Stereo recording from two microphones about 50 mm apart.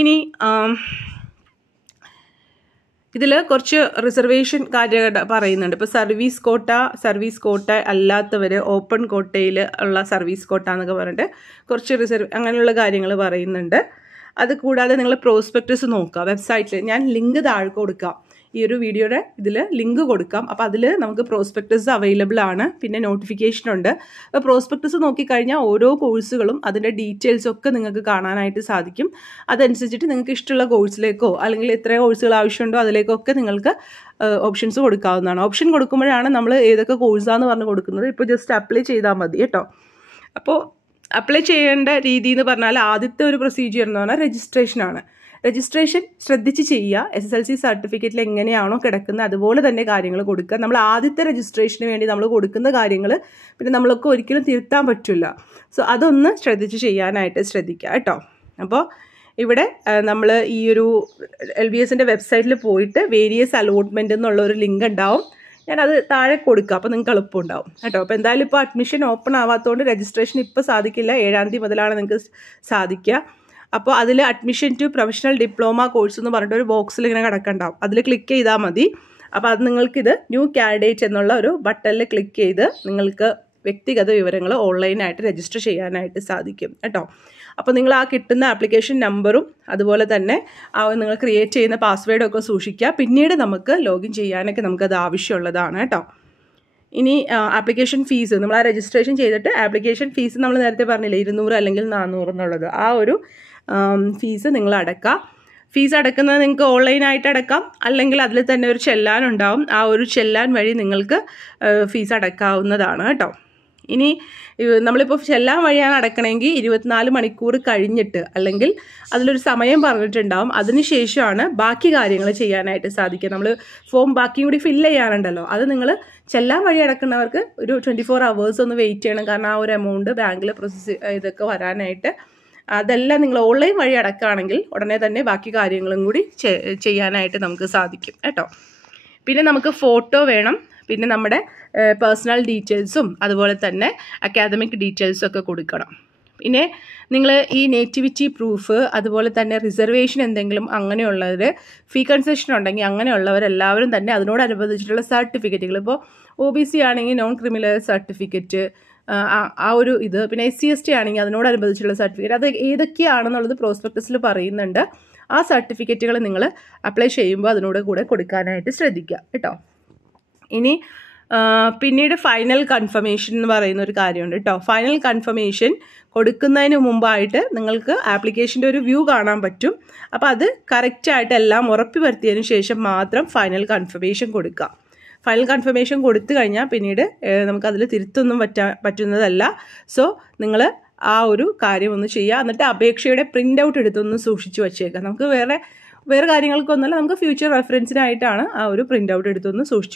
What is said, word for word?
ഇനി ഇതിൽ കുറച്ച് റിസർവേഷൻ കാര്യം പറയുന്നുണ്ട്. ഇപ്പോൾ സർവീസ് കോട്ട, സർവീസ് കോട്ട അല്ലാത്തവർ ഓപ്പൺ കോട്ടയിൽ ഉള്ള സർവീസ് കോട്ട എന്നൊക്കെ പറഞ്ഞിട്ട് കുറച്ച് റിസർവ് അങ്ങനെയുള്ള കാര്യങ്ങൾ പറയുന്നുണ്ട്. അത് കൂടാതെ നിങ്ങൾ പ്രോസ്പെക്ടസ് നോക്കുക വെബ്സൈറ്റിൽ. ഞാൻ ലിങ്ക് താഴെ കൊടുക്കാം, ഈ ഒരു വീഡിയോയുടെ ഇതിൽ ലിങ്ക് കൊടുക്കാം. അപ്പോൾ അതിൽ നമുക്ക് പ്രോസ്പെക്ടസ് അവൈലബിൾ ആണ്, പിന്നെ നോട്ടിഫിക്കേഷൻ ഉണ്ട്. അപ്പോൾ പ്രോസ്പെക്ടസ് നോക്കിക്കഴിഞ്ഞാൽ ഓരോ കോഴ്സുകളും അതിൻ്റെ ഡീറ്റെയിൽസ് ഒക്കെ നിങ്ങൾക്ക് കാണാനായിട്ട് സാധിക്കും. അതനുസരിച്ചിട്ട് നിങ്ങൾക്ക് ഇഷ്ടമുള്ള കോഴ്സിലേക്കോ അല്ലെങ്കിൽ എത്ര കോഴ്സുകൾ ആവശ്യമുണ്ടോ അതിലേക്കൊക്കെ നിങ്ങൾക്ക് ഓപ്ഷൻസ് കൊടുക്കാവുന്നതാണ്. ഓപ്ഷൻ കൊടുക്കുമ്പോഴാണ് നമ്മൾ ഏതൊക്കെ കോഴ്സാണെന്ന് പറഞ്ഞ് കൊടുക്കുന്നത്. ഇപ്പോൾ ജസ്റ്റ് അപ്ലൈ ചെയ്താൽ മതി കേട്ടോ. അപ്പോൾ അപ്ലൈ ചെയ്യേണ്ട രീതി എന്ന് പറഞ്ഞാൽ ആദ്യത്തെ ഒരു പ്രൊസീജിയർ എന്ന് പറഞ്ഞാൽ രജിസ്ട്രേഷനാണ്. രജിസ്ട്രേഷൻ ശ്രദ്ധിച്ച് ചെയ്യുക. എസ് എസ് എൽ സി സർട്ടിഫിക്കറ്റിൽ എങ്ങനെയാണോ കിടക്കുന്നത് അതുപോലെ തന്നെ കാര്യങ്ങൾ കൊടുക്കുക. നമ്മൾ ആദ്യത്തെ രജിസ്ട്രേഷന് വേണ്ടി നമ്മൾ കൊടുക്കുന്ന കാര്യങ്ങൾ പിന്നെ നമ്മളൊക്കെ ഒരിക്കലും തിരുത്താൻ പറ്റില്ല. സോ അതൊന്ന് ശ്രദ്ധിച്ച് ചെയ്യാനായിട്ട് ശ്രദ്ധിക്കുക കേട്ടോ. അപ്പോൾ ഇവിടെ നമ്മൾ ഈ ഒരു എൽ ബി എസിൻ്റെ വെബ്സൈറ്റിൽ പോയിട്ട് വേരിയസ് അലോട്ട്മെൻറ്റ് എന്നുള്ള ഒരു ലിങ്ക് ഉണ്ടാവും. ഞാനത് താഴെ കൊടുക്കുക, അപ്പോൾ നിങ്ങൾക്ക് എളുപ്പമുണ്ടാവും കേട്ടോ. അപ്പോൾ എന്തായാലും ഇപ്പോൾ അഡ്മിഷൻ ഓപ്പൺ ആവാത്തതുകൊണ്ട് രജിസ്ട്രേഷൻ ഇപ്പോൾ സാധിക്കില്ല. ഏഴാം തീയതി മുതലാണ് നിങ്ങൾക്ക് സാധിക്കുക. അപ്പോൾ അതിൽ admission to professional diploma course എന്ന് പറഞ്ഞിട്ട് ഒരു ബോക്സിൽ ഇങ്ങനെ കിടക്കണ്ടാവും. അതിൽ ക്ലിക്ക് ചെയ്താൽ മതി. അപ്പോൾ അത് നിങ്ങൾക്കിത് ന്യൂ കാൻഡിഡേറ്റ് എന്നുള്ള ഒരു ബട്ടണിൽ ക്ലിക്ക് ചെയ്ത് നിങ്ങൾക്ക് വ്യക്തിഗത വിവരങ്ങൾ ഓൺലൈനായിട്ട് രജിസ്റ്റർ ചെയ്യാനായിട്ട് സാധിക്കും കേട്ടോ. അപ്പോൾ നിങ്ങൾ ആ കിട്ടുന്ന ആപ്ലിക്കേഷൻ നമ്പറും അതുപോലെ തന്നെ ആ നിങ്ങൾ ക്രിയേറ്റ് ചെയ്യുന്ന പാസ്വേഡും ഒക്കെ സൂക്ഷിക്കുക. പിന്നീട് നമുക്ക് ലോഗിൻ ചെയ്യാനൊക്കെ നമുക്കത് ആവശ്യമുള്ളതാണ് കേട്ടോ. ഇനി ആപ്ലിക്കേഷൻ ഫീസ്, നമ്മൾ ആ രജിസ്ട്രേഷൻ ചെയ്തിട്ട് ആപ്ലിക്കേഷൻ ഫീസ് നമ്മൾ നേരത്തെ പറഞ്ഞില്ലേ ഇരുന്നൂറ് അല്ലെങ്കിൽ നാനൂറ് എന്നുള്ളത്, ആ ഒരു ഫീസ് നിങ്ങൾ അടക്കുക. ഫീസ് അടക്കുന്നത് നിങ്ങൾക്ക് ഓൺലൈനായിട്ട് അടക്കാം, അല്ലെങ്കിൽ അതിൽ തന്നെ ഒരു ചെല്ലാൻ ഉണ്ടാവും. ആ ഒരു ചെല്ലാൻ വഴി നിങ്ങൾക്ക് ഫീസ് അടക്കാവുന്നതാണ് കേട്ടോ. ഇനി നമ്മളിപ്പോൾ ചെല്ലാൻ വഴിയാണ് അടക്കണമെങ്കിൽ ഇരുപത്തിനാല് മണിക്കൂർ കഴിഞ്ഞിട്ട് അല്ലെങ്കിൽ അതിലൊരു സമയം പറഞ്ഞിട്ടുണ്ടാവും. അതിനുശേഷമാണ് ബാക്കി കാര്യങ്ങൾ ചെയ്യാനായിട്ട് സാധിക്കുക. നമ്മൾ ഫോം ബാക്കിയും കൂടി ഫില്ല് ചെയ്യാനുണ്ടല്ലോ, അത് നിങ്ങൾ ചെല്ലാൻ വഴി അടക്കുന്നവർക്ക് ഒരു ട്വൻറ്റി ഫോർ അവേഴ്സ് ഒന്ന് വെയിറ്റ് ചെയ്യണം. കാരണം ആ ഒരു എമൗണ്ട് ബാങ്കിൽ പ്രോസസ് ഇതൊക്കെ വരാനായിട്ട്. അതെല്ലാം നിങ്ങൾ ഓൺലൈൻ വഴി അടക്കുകയാണെങ്കിൽ ഉടനെ തന്നെ ബാക്കി കാര്യങ്ങളും കൂടി ചെയ്യാനായിട്ട് നമുക്ക് സാധിക്കും കേട്ടോ. പിന്നെ നമുക്ക് ഫോട്ടോ വേണം, പിന്നെ നമ്മുടെ പേഴ്സണൽ ഡീറ്റെയിൽസും അതുപോലെ തന്നെ അക്കാദമിക് ഡീറ്റെയിൽസും ഒക്കെ കൊടുക്കണം. പിന്നെ നിങ്ങൾ ഈ നേറ്റിവിറ്റി പ്രൂഫ് അതുപോലെ തന്നെ റിസർവേഷൻ എന്തെങ്കിലും അങ്ങനെയുള്ളവർ ഫീ കൺസെഷൻ ഉണ്ടെങ്കിൽ അങ്ങനെയുള്ളവരെല്ലാവരും തന്നെ അതിനോടനുബന്ധിച്ചിട്ടുള്ള സർട്ടിഫിക്കറ്റുകൾ, ഇപ്പോൾ ഒ ബി സി ആണെങ്കിൽ നോൺ ക്രിമിനൽ സർട്ടിഫിക്കറ്റ്, ആ ഒരു ഇത്, പിന്നെ എസ് സി എസ് ടി ആണെങ്കിൽ അതിനോടനുബന്ധിച്ചുള്ള സർട്ടിഫിക്കറ്റ്, അത് ഏതൊക്കെയാണെന്നുള്ളത് പ്രോസ്പെക്ടസിൽ പറയുന്നുണ്ട്. ആ സർട്ടിഫിക്കറ്റുകൾ നിങ്ങൾ അപ്ലൈ ചെയ്യുമ്പോൾ അതിനോട് കൂടെ കൊടുക്കാനായിട്ട് ശ്രദ്ധിക്കുക കേട്ടോ. ഇനി പിന്നീട് ഫൈനൽ കൺഫർമേഷൻ എന്ന് പറയുന്ന ഒരു കാര്യമുണ്ട് കേട്ടോ. ഫൈനൽ കൺഫർമേഷൻ കൊടുക്കുന്നതിന് മുമ്പായിട്ട് നിങ്ങൾക്ക് ആപ്ലിക്കേഷൻ്റെ ഒരു വ്യൂ കാണാൻ പറ്റും. അപ്പോൾ അത് കറക്റ്റായിട്ട് എല്ലാം ഉറപ്പി വരുത്തിയതിന് ശേഷം മാത്രം ഫൈനൽ കൺഫർമേഷൻ കൊടുക്കുക. ഫൈനൽ കൺഫർമേഷൻ കൊടുത്തു കഴിഞ്ഞാൽ പിന്നീട് നമുക്കതിൽ തിരുത്തൊന്നും പറ്റാ പറ്റുന്നതല്ല. സോ നിങ്ങൾ ആ ഒരു കാര്യം ഒന്ന് ചെയ്യുക. എന്നിട്ട് അപേക്ഷയുടെ പ്രിൻ്റ് ഔട്ട് എടുത്തൊന്ന് സൂക്ഷിച്ച് വച്ചേക്കുക. നമുക്ക് വേറെ വേറെ കാര്യങ്ങൾക്കൊന്നുമല്ല, നമുക്ക് ഫ്യൂച്ചർ റെഫറൻസിനായിട്ടാണ് ആ ഒരു പ്രിൻ്റ് ഔട്ട് എടുത്തൊന്ന് സൂക്ഷിച്ചു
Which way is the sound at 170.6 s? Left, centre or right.
Left.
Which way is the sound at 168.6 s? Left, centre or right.
Left.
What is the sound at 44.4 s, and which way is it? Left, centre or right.
Speech, left.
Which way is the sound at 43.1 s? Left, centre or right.
Left.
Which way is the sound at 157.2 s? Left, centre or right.
Centre.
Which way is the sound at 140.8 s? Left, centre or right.
Left.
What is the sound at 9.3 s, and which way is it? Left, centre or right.
Speech, left.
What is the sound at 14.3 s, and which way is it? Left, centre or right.
Speech, centre.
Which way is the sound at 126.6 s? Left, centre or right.
Left.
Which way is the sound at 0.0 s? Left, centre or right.
Left.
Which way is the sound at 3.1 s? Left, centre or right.
Left.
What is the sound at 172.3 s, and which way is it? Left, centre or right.
Speech, left.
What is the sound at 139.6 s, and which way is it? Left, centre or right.
Speech, left.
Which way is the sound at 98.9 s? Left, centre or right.
Centre.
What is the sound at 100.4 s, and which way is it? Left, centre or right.
A man's voice, left.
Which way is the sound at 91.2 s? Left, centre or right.
Centre.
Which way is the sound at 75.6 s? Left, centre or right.
Centre.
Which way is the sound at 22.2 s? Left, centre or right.
Centre.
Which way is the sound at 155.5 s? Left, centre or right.
Left.